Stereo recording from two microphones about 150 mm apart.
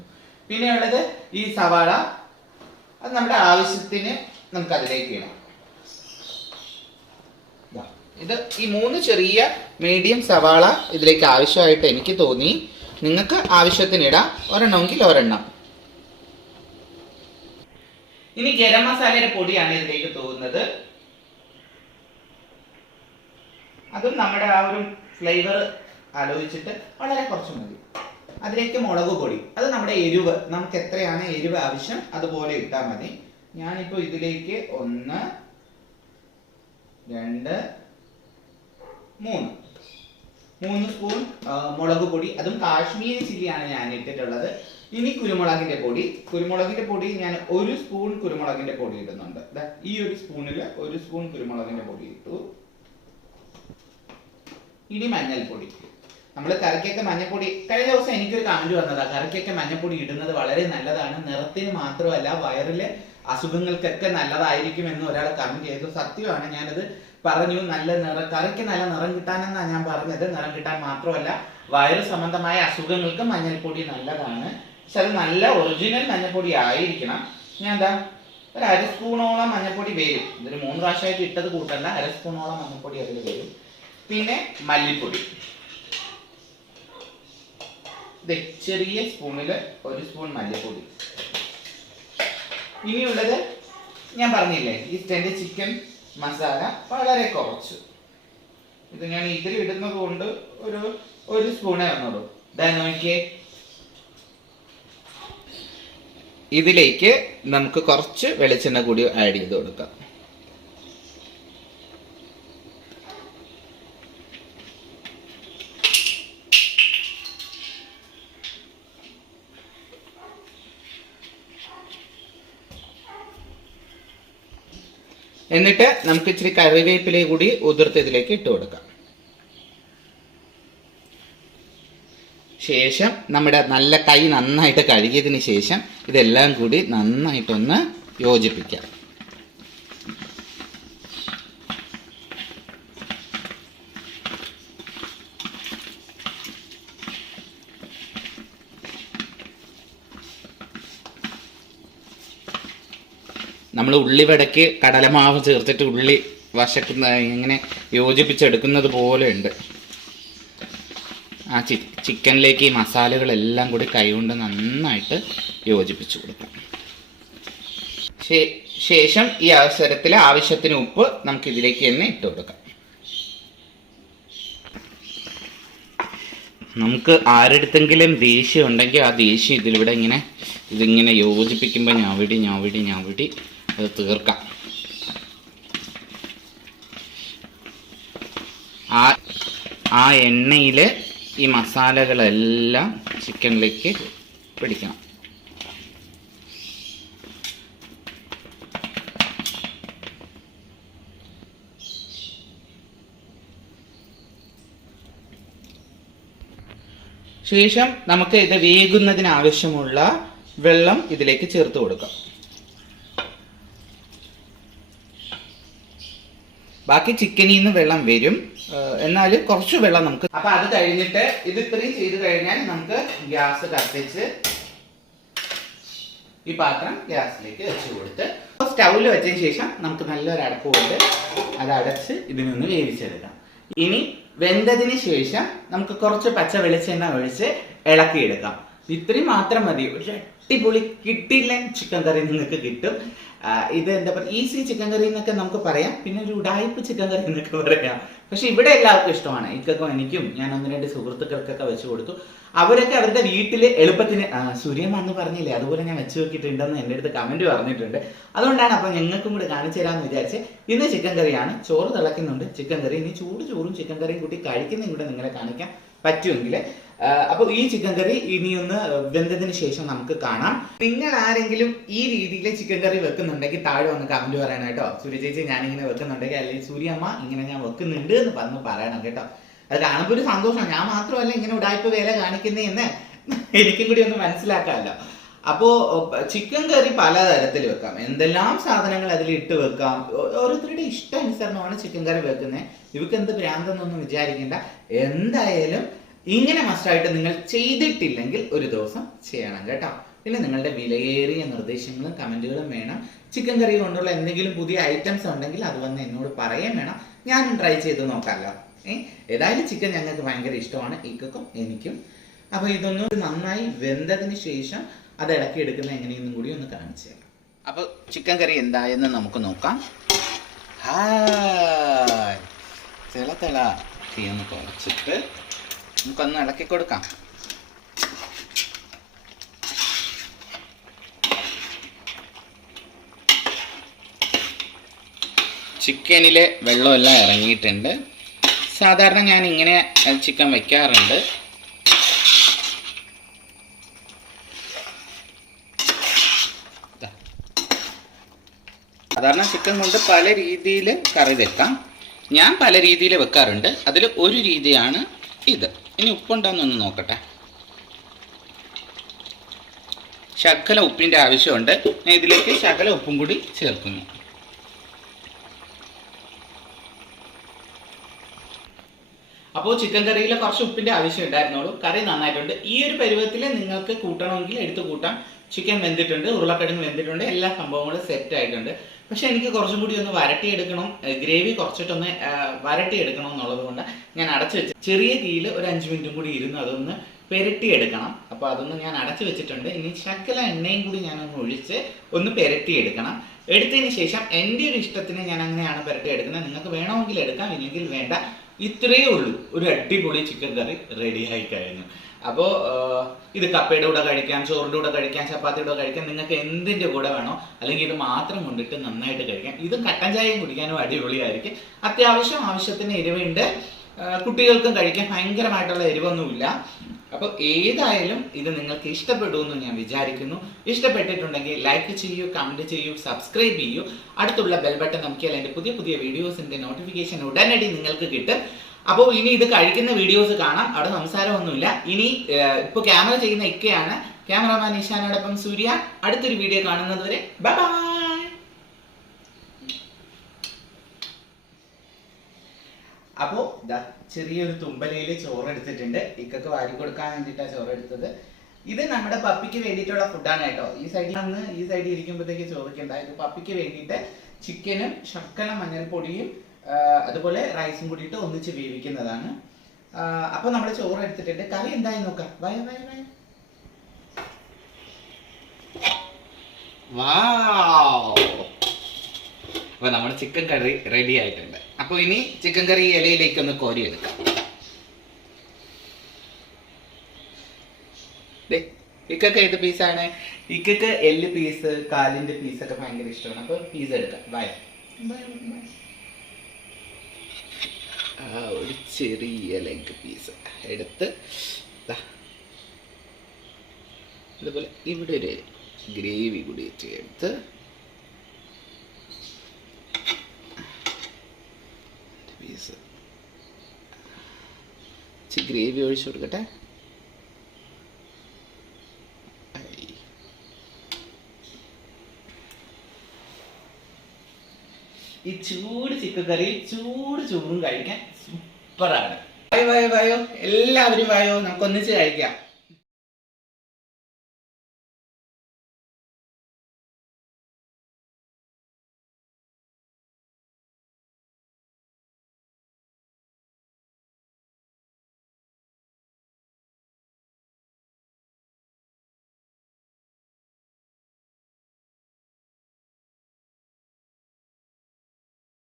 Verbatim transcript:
പിന്നെ ഉള്ളത് ഈ സവാള, അത് നമ്മുടെ ആവശ്യത്തിന് നമുക്ക് അതിലേക്ക് ഇടാം. ഇത് ഈ മൂന്ന് ചെറിയ മീഡിയം സവാള ഇതിലേക്ക് ആവശ്യമായിട്ട് എനിക്ക് തോന്നി. നിങ്ങൾക്ക് ആവശ്യത്തിന് ഇടാം, ഒരെണ്ണമെങ്കിൽ ഒരെണ്ണം. ഇനി ഗരം മസാലയുടെ പൊടിയാണ് ഇതിലേക്ക് തോന്നുന്നത്. അതും നമ്മുടെ ആ ഒരു ഫ്ലേവർ ആലോചിച്ചിട്ട് വളരെ കുറച്ച് മതി. അതിലേക്ക് മുളക് പൊടി, അത് നമ്മുടെ എരിവ്, നമുക്ക് എത്രയാണ് എരിവ് ആവശ്യം അതുപോലെ ഇട്ടാൽ മതി. ഞാനിപ്പോൾ ഇതിലേക്ക് ഒന്ന് രണ്ട് മൂന്ന് മൂന്ന് സ്പൂൺ മുളക് പൊടി, അതും കാശ്മീരി ചില്ലിയാണ് ഞാൻ ഇട്ടിട്ടുള്ളത്. ഇനി കുരുമുളകിന്റെ പൊടി, കുരുമുളകിന്റെ പൊടി ഞാൻ ഒരു സ്പൂൺ കുരുമുളകിന്റെ പൊടി ഇടുന്നുണ്ട്. ഈ ഒരു സ്പൂണിൽ ഒരു സ്പൂൺ കുരുമുളകിന്റെ പൊടി ഇട്ടു. ഇനി മഞ്ഞൾപ്പൊടി, നമ്മൾ കറിക്കൊക്കെ മഞ്ഞൾപ്പൊടി, കഴിഞ്ഞ ദിവസം എനിക്കൊരു കമന്റ് വന്നതാ, കറിക്കൊക്കെ മഞ്ഞൾപ്പൊടി ഇടുന്നത് വളരെ നല്ലതാണ്, നിറത്തിന് മാത്രമല്ല വയറിലെ അസുഖങ്ങൾക്കൊക്കെ നല്ലതായിരിക്കും എന്ന് ഒരാൾ കമന്റ് ചെയ്തു. സത്യമാണ്, ഞാനത് പറഞ്ഞു. നല്ല നിറം, കറിക്ക് നല്ല നിറം കിട്ടാനെന്നാണ് ഞാൻ പറഞ്ഞത്. നിറം കിട്ടാൻ മാത്രമല്ല വയറു സംബന്ധമായ അസുഖങ്ങൾക്ക് മഞ്ഞൾപ്പൊടി നല്ലതാണ്. പക്ഷെ അത് നല്ല ഒറിജിനൽ മഞ്ഞൾപ്പൊടി ആയിരിക്കണം. ഞാൻ എന്താ ഒരു അര സ്പൂണോളം മഞ്ഞൾപ്പൊടി വരും. ഇതൊരു മൂന്ന് പ്രാവശ്യമായിട്ട് ഇട്ടത് കൂട്ടല്ല, അര സ്പൂണോളം മഞ്ഞൾപ്പൊടി അതിൽ വരും. പിന്നെ മല്ലിപ്പൊടി, ചെറിയ സ്പൂണില് ഒരു സ്പൂൺ മല്ലിപ്പൊടി. ഇനിയുള്ളത് ഞാൻ പറഞ്ഞില്ലേ, ഈ സ്റ്റെൻഡ് ചിക്കൻ മസാല വളരെ കുറച്ച്. ഇത് ഞാൻ ഇതിൽ ഇടുന്നത് കൊണ്ട് ഒരു ഒരു സ്പൂണേ വന്നോളൂ. ഇതാ നോക്കിയേ, ഇതിലേക്ക് നമുക്ക് കുറച്ച് വെളിച്ചെണ്ണ കൂടി ആഡ് ചെയ്ത് കൊടുക്കാം. എന്നിട്ട് നമുക്ക് ഇച്ചിരി കറിവേപ്പില കൂടി ഉതിർത്ത് ഇതിലേക്ക് ഇട്ട് കൊടുക്കാം. ശേഷം നമ്മുടെ നല്ല കൈ നന്നായിട്ട് കഴുകിയതിന് ശേഷം ഇതെല്ലാം കൂടി നന്നായിട്ടൊന്ന് യോജിപ്പിക്കാം. നമ്മൾ ഉള്ളിവടയ്ക്ക് കടലമാവ് ചേർത്തിട്ട് ഉള്ളി വശക്കുന്ന ഇങ്ങനെ യോജിപ്പിച്ചെടുക്കുന്നത് പോലെ ഉണ്ട്. ആ ചി ചിക്കനിലേക്ക് ഈ മസാലകളെല്ലാം കൂടി കൈകൊണ്ട് നന്നായിട്ട് യോജിപ്പിച്ചു കൊടുക്കാം. ശേഷം ഈ അവസരത്തിൽ ആവശ്യത്തിന് ഉപ്പ് നമുക്ക് ഇതിലേക്ക് തന്നെ ഇട്ട് കൊടുക്കാം. നമുക്ക് ആരെടുത്തെങ്കിലും ദേഷ്യം ഉണ്ടെങ്കിൽ ആ ദേഷ്യം ഇതിലൂടെ ഇങ്ങനെ ഇതിങ്ങനെ യോജിപ്പിക്കുമ്പോൾ ഞാവിടി ഞാവിടി ഞാവിടി അത് തീർക്കാം. ആ ആ എണ്ണയിൽ ഈ മസാലകളെല്ലാം ചിക്കനിലേക്ക് പിടിക്കണം. ശേഷം നമുക്ക് ഇത് വേകുന്നതിന് ആവശ്യമുള്ള വെള്ളം ഇതിലേക്ക് ചേർത്ത് കൊടുക്കാം. ബാക്കി ചിക്കനിൽ നിന്ന് വെള്ളം വരും, എന്നാൽ കുറച്ച് വെള്ളം നമുക്ക്. അപ്പൊ അത് കഴിഞ്ഞിട്ട് ഇത് ഇത്രയും ചെയ്ത് കഴിഞ്ഞാൽ നമുക്ക് ഗ്യാസ് കത്തിച്ച് ഈ പാത്രം ഗ്യാസിലേക്ക് വെച്ച് കൊടുത്ത് സ്റ്റൗവിൽ വെച്ചതിന് ശേഷം നമുക്ക് നല്ലൊരു അടപ്പ് കൊണ്ട് അത് അടച്ച് ഇതിനൊന്ന് വേവിച്ചെടുക്കാം. ഇനി വെന്തതിന് ശേഷം നമുക്ക് കുറച്ച് പച്ച വെളിച്ചെണ്ണ ഒഴിച്ച് ഇളക്കിയെടുക്കാം. ഇത്രയും മാത്രം മതി. ഒരു അടിപൊളി കിട്ടില്ല ചിക്കൻ കറി നിങ്ങൾക്ക് കിട്ടും. ഇത് എന്താ പറയുക, ഈസി ചിക്കൻ കറി എന്നൊക്കെ നമുക്ക് പറയാം, പിന്നെ ഒരു ഉടായ്പ ചിക്കൻ കറി എന്നൊക്കെ പറയാം. പക്ഷെ ഇവിടെ എല്ലാവർക്കും ഇഷ്ടമാണ്. ഇക്കൊക്കെ എനിക്കും ഞാൻ ഒന്ന് രണ്ട് സുഹൃത്തുക്കൾക്കൊക്കെ വെച്ച് കൊടുത്തു. അവരൊക്കെ അവരുടെ വീട്ടിൽ എളുപ്പത്തിന് സൂര്യൻ എന്ന് പറഞ്ഞില്ലേ, അതുപോലെ ഞാൻ വെച്ച് നോക്കിയിട്ടുണ്ടെന്ന് എൻ്റെ അടുത്ത് കമന്റ് പറഞ്ഞിട്ടുണ്ട്. അതുകൊണ്ടാണ് അപ്പം ഞങ്ങൾക്കും കൂടെ കാണിച്ചു തരാമെന്ന് വിചാരിച്ച് ഇന്ന് ചിക്കൻ കറിയാണ്. ചോറ് തിളക്കുന്നുണ്ട്, ചിക്കൻ കറി. ഇനി ചൂട് ചോറും ചിക്കൻ കറിയും കൂട്ടി കഴിക്കുന്നതും കൂടെ നിങ്ങളെ കാണിക്കാൻ പറ്റുമെങ്കിൽ. അപ്പോൾ ഈ ചിക്കൻ കറി ഇനിയൊന്ന് വെന്തതിന് ശേഷം നമുക്ക് കാണാം. നിങ്ങൾ ആരെങ്കിലും ഈ രീതിയിൽ ചിക്കൻ കറി വെക്കുന്നുണ്ടെങ്കിൽ താഴെ വന്ന് കമന്റ് പറയണം കേട്ടോ. സൂര്യ ചേച്ചി ഞാനിങ്ങനെ വെക്കുന്നുണ്ടെങ്കിൽ, അല്ലെങ്കിൽ സൂര്യമ്മ ഇങ്ങനെ ഞാൻ വെക്കുന്നുണ്ട് എന്ന് പറഞ്ഞ് പറയണം കേട്ടോ. അത് കാണുമ്പോൾ ഒരു സന്തോഷം. ഞാൻ മാത്രമല്ല ഇങ്ങനെ ഉടായ്പ വേല കാണിക്കുന്നതെന്ന് എനിക്കും കൂടി ഒന്ന് മനസ്സിലാക്കാമല്ലോ. അപ്പോ ചിക്കൻ കറി പലതരത്തിൽ വെക്കാം, എന്തെല്ലാം സാധനങ്ങൾ അതിൽ ഇട്ട് വെക്കാം. ഓരോരുത്തരുടെ ഇഷ്ടാനുസരണമാണ് ചിക്കൻ കറി വെക്കുന്നത്. ഇവർക്ക് എന്ത് ഭ്രാന്തെന്നൊന്നും വിചാരിക്കേണ്ട. എന്തായാലും ഇങ്ങനെ മസ്റ്റായിട്ട് നിങ്ങൾ ചെയ്തിട്ടില്ലെങ്കിൽ ഒരു ദിവസം ചെയ്യണം കേട്ടോ. പിന്നെ നിങ്ങളുടെ വിലയേറിയ നിർദ്ദേശങ്ങളും കമന്റുകളും വേണം. ചിക്കൻ കറി കൊണ്ടുള്ള എന്തെങ്കിലും പുതിയ ഐറ്റംസ് ഉണ്ടെങ്കിൽ അത് വന്ന് എന്നോട് പറയാൻ വേണം, ഞാനും ട്രൈ ചെയ്ത് നോക്കാമല്ലോ. ഏഹ് ഏതായാലും ചിക്കൻ ഞങ്ങൾക്ക് ഭയങ്കര ഇഷ്ടമാണ്, ഇക്കും എനിക്കും. അപ്പൊ ഇതൊന്നും നന്നായി വെന്തതിന് ശേഷം അത് ഇളക്കി എടുക്കുന്ന എങ്ങനെയെന്നും കൂടി ഒന്ന് കാണിച്ചു തരാം. അപ്പൊ ചിക്കൻ കറി എന്തായെന്ന് നമുക്ക് നോക്കാം. ഹായ് തിള തിള തീയൊന്ന് കുറച്ചിട്ട് നമുക്കൊന്ന് ഇളക്കി കൊടുക്കാം. ചിക്കനിലെ വെള്ളമെല്ലാം ഇറങ്ങിയിട്ടുണ്ട്. സാധാരണ ഞാൻ ഇങ്ങനെ ചിക്കൻ വയ്ക്കാറുണ്ട്. സാധാരണ ചിക്കൻ കൊണ്ട് പല രീതിയിൽ കറി വെക്കാം. ഞാൻ പല രീതിയിൽ വെക്കാറുണ്ട്. അതിൽ ഒരു രീതിയാണ് ഇത്. ഇനി ഉപ്പുണ്ടോയെന്നൊന്ന് നോക്കട്ടെ. ശകല ഉപ്പിൻ്റെ ആവശ്യമുണ്ട്. ഞാൻ ഇതിലേക്ക് ശകല ഉപ്പും കൂടി ചേർക്കുന്നു. അപ്പോൾ ചിക്കൻ കറിയിൽ കുറച്ച് ഉപ്പിൻ്റെ ആവശ്യം ഉണ്ടായിരുന്നുള്ളൂ. കറി നന്നായിട്ടുണ്ട്. ഈ ഒരു പരുവത്തിൽ നിങ്ങൾക്ക് കൂട്ടണമെങ്കിൽ എടുത്ത് കൂട്ടാം. ചിക്കൻ വെന്തിട്ടുണ്ട്, ഉരുളക്കിഴങ്ങ് വെന്തിട്ടുണ്ട്, എല്ലാ സംഭവങ്ങളും സെറ്റ് ആയിട്ടുണ്ട്. പക്ഷെ എനിക്ക് കുറച്ചും കൂടി ഒന്ന് വരട്ടിയെടുക്കണം, ഗ്രേവി കുറച്ചിട്ടൊന്ന് വരട്ടിയെടുക്കണം എന്നുള്ളത് കൊണ്ട് ഞാൻ അടച്ചു വെച്ച് ചെറിയ തീയിൽ ഒരു അഞ്ച് മിനിറ്റും കൂടി ഇരുന്ന് അതൊന്ന് പെരട്ടിയെടുക്കണം. അപ്പോൾ അതൊന്ന് ഞാൻ അടച്ചു വെച്ചിട്ടുണ്ട്. ഇനി ശകല എണ്ണയും കൂടി ഞാനൊന്ന് ഒഴിച്ച് ഒന്ന് പെരട്ടിയെടുക്കണം. എടുത്തതിന് ശേഷം എൻ്റെ ഒരു ഇഷ്ടത്തിന് ഞാൻ അങ്ങനെയാണ് പെരട്ടിയെടുക്കുന്നത്. നിങ്ങൾക്ക് വേണമെങ്കിൽ എടുക്കാം, ഇല്ലെങ്കിൽ വേണ്ട. ഇത്രയേ ഉള്ളൂ, ഒരു അടിപൊളി ചിക്കൻ കറി റെഡി ആയി കഴിഞ്ഞു. അപ്പോൾ ഇത് കപ്പയുടെ കൂടെ കഴിക്കാം, ചോറിൻ്റെ കൂടെ കഴിക്കാം, ചപ്പാത്തിയുടെ കൂടെ കഴിക്കാം. നിങ്ങൾക്ക് എന്തിൻ്റെ കൂടെ വേണോ, അല്ലെങ്കിൽ ഇത് മാത്രം കൊണ്ടിട്ട് നന്നായിട്ട് കഴിക്കാം. ഇത് കട്ടൻ ചായയും കുടിക്കാനും അടിപൊളിയായിരിക്കും. അത്യാവശ്യം ആവശ്യത്തിന് എരിവുണ്ട്, കുട്ടികൾക്കും കഴിക്കാൻ ഭയങ്കരമായിട്ടുള്ള എരിവൊന്നുമില്ല. അപ്പോൾ ഏതായാലും ഇത് നിങ്ങൾക്ക് ഇഷ്ടപ്പെടുമെന്ന് ഞാൻ വിചാരിക്കുന്നു. ഇഷ്ടപ്പെട്ടിട്ടുണ്ടെങ്കിൽ ലൈക്ക് ചെയ്യൂ, കമൻറ്റ് ചെയ്യൂ, സബ്സ്ക്രൈബ് ചെയ്യൂ. അടുത്തുള്ള ബെൽ ബട്ടൺ നമുക്കിയാൽ എൻ്റെ പുതിയ പുതിയ വീഡിയോസിൻ്റെ നോട്ടിഫിക്കേഷൻ ഉടനടി നിങ്ങൾക്ക് കിട്ടും. അപ്പോൾ ഇനി ഇത് കഴിക്കുന്ന വീഡിയോസ് കാണാം, അവിടെ സംസാരമൊന്നുമില്ല. ഇനി ഇപ്പോൾ ക്യാമറ ചെയ്യുന്ന ഇക്കയാണ്, ക്യാമറമാൻ ഇഷാനോടൊപ്പം സൂര്യ. അടുത്തൊരു വീഡിയോ കാണുന്നത് വരെ ബൈ ബൈ. അപ്പോൾ ചെറിയൊരു തുമ്പലയിൽ ചോറെടുത്തിട്ടുണ്ട്. ഇക്കൊക്കെ വാരി കൊടുക്കാൻ വേണ്ടിയിട്ടാണ് ചോറെടുത്തത്. ഇത് നമ്മുടെ പപ്പിക്ക് വേണ്ടിയിട്ടുള്ള ഫുഡാണ് കേട്ടോ. ഈ സൈഡിൽ നിന്ന് ഈ സൈഡിൽ ഇരിക്കുമ്പോഴത്തേക്ക് ചോദിക്കണ്ട. ഇത് പപ്പിക്ക് വേണ്ടിയിട്ട് ചിക്കനും ശർക്കര മഞ്ഞൾപ്പൊടിയും അതുപോലെ റൈസും കൂടിയിട്ട് ഒന്നിച്ച് വേവിക്കുന്നതാണ്. അപ്പോൾ നമ്മൾ ചോറ് എടുത്തിട്ടുണ്ട്. കറി എന്തായി നോക്കാം. വയ വയ വയ വാവ്. അപ്പോൾ നമ്മുടെ ചിക്കൻ കറി റെഡി ആയിട്ടുണ്ട്. അപ്പോൾ ഇനി ചിക്കൻ കറി ഇലയിലേക്ക് ഒന്ന് കോരി എടുക്കാം. ഇക്കൊക്കെ ഏത് പീസാണ്? ഇക്കൊക്കെ എല്ല് പീസ്, കാലിന്റെ പീസൊക്കെ ഭയങ്കര ഇഷ്ടമാണ്. അപ്പോൾ പീസ് എടുക്കാം. വയ ഒരു ചെറിയ ലെഗ് പീസ് എടുത്ത് അതുപോലെ ഇവിടെ ഒരു ഗ്രേവി കൂടി ചേർത്ത് പീസ് ഗ്രേവി ഒഴിച്ചു കൊടുക്കട്ടെ. ഈ ചൂട് ചിക്കൻ കറി ചൂട് ചോറും കഴിക്കാൻ സൂപ്പറാണ്. വായോ വായോ വായോ എല്ലാവരും വായോ, നമുക്കൊന്നിച്ച് കഴിക്കാം.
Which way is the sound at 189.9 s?
30° right (ahead or behind).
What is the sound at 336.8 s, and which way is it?
Speech, 65° left (ahead or behind).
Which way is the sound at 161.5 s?
35° right (ahead or behind).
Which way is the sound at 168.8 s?
30° right (ahead or behind).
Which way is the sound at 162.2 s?
35° right (ahead or behind).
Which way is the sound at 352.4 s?
45° left (ahead or behind).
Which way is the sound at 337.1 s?
45° left (ahead or behind).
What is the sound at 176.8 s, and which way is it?
Speech, 25° right (ahead or behind).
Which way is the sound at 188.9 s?
30° right (ahead or behind).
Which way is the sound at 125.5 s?
40° right (ahead or behind).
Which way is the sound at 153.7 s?
40° right (ahead or behind).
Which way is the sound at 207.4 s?
35° right (ahead or behind).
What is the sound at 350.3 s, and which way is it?
Dishes, 80° left.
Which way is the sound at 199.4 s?
25° left (ahead or behind).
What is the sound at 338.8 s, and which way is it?
Speech, 90° left.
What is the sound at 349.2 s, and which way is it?
Speech, 65° left (ahead or behind).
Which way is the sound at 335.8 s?
70° left (ahead or behind).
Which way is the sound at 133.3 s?
40° right (ahead or behind).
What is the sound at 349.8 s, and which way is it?
Speech, 50° left (ahead or behind).